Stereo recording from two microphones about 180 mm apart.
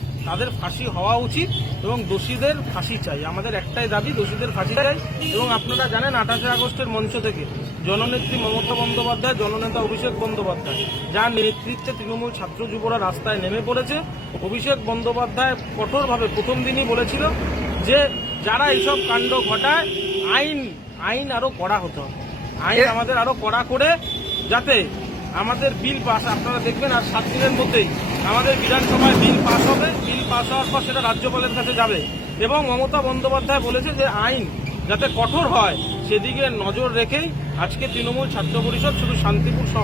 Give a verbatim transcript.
তাদের ফাঁসি হওয়া উচিত এবং দোষীদের ফাঁসি চাই। আমাদের একটাই দাবি, দোষীদের ফাঁসি চাই। এবং আপনারা জানেন আঠাশে আগস্টের মঞ্চ থেকে জননেত্রী মমতা বন্দ্যোপাধ্যায়, জননেতা অভিষেক বন্দ্যোপাধ্যায়, যার নেতৃত্বে তৃণমূল ছাত্র যুবরা রাস্তায় নেমে পড়েছে। অভিষেক বন্দ্যোপাধ্যায় কঠোরভাবে প্রথম দিনই বলেছিল যে যারা এইসব কাণ্ড ঘটায় আইন আইন আরো কড়া হতে হবে, আইন আমাদের আরো কড়া করে যাতে আমাদের বিল পাস, আপনারা দেখবেন আর সাত দিনের মধ্যেই আমাদের বিধানসভায় বিল পাস হবে। বিল পাস হওয়ার পর সেটা রাজ্যপালের কাছে যাবে এবং মমতা বন্দ্যোপাধ্যায় বলেছে যে আইন যাতে কঠোর হয় সেদিকে নজর রেখেই আজকে তৃণমূল ছাত্র পরিষদ শুধু শান্তিপুর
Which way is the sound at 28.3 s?
10° left (ahead or behind).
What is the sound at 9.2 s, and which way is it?
Speech, 15° left (ahead or behind).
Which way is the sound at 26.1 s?
15° left (ahead or behind).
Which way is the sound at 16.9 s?
15° left (ahead or behind).